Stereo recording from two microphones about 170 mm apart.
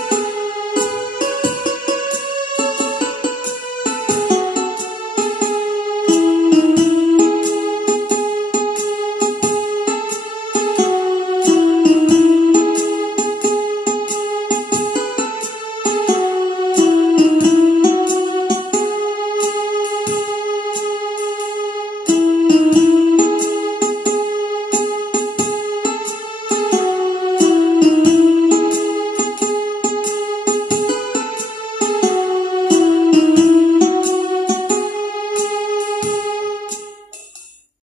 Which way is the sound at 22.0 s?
30° left (ahead or behind).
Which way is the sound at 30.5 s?
25° right (ahead or behind).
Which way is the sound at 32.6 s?
30° left (ahead or behind).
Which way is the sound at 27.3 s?
30° left (ahead or behind).